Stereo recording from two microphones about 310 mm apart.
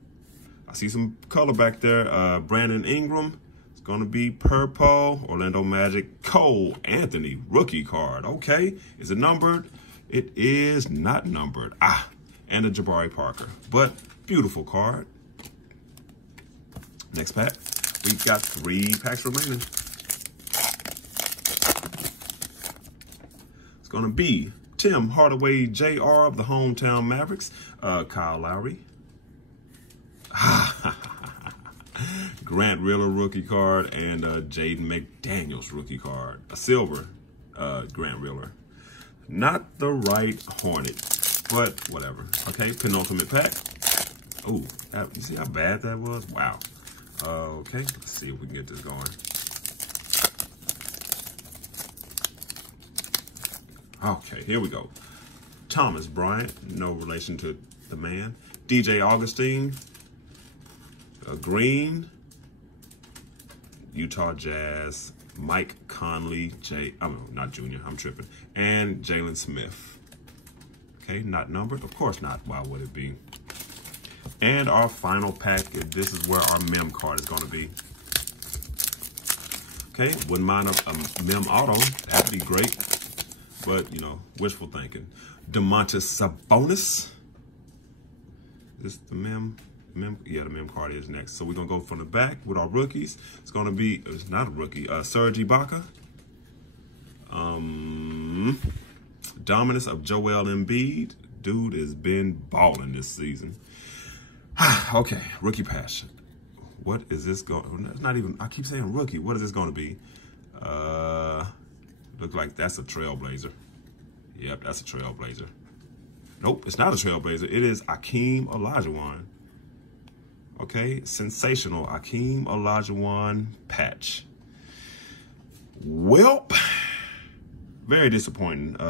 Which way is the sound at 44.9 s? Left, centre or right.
Centre.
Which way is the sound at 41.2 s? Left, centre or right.
Centre.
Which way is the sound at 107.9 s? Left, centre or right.
Centre.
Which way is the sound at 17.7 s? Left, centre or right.
Centre.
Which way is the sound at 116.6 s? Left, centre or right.
Left.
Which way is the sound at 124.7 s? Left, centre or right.
Left.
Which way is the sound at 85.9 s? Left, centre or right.
Left.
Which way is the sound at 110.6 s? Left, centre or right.
Centre.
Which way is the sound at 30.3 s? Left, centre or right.
Left.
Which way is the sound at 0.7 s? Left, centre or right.
Left.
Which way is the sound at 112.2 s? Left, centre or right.
Centre.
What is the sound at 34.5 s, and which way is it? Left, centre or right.
Speech, left.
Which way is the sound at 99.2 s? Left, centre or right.
Left.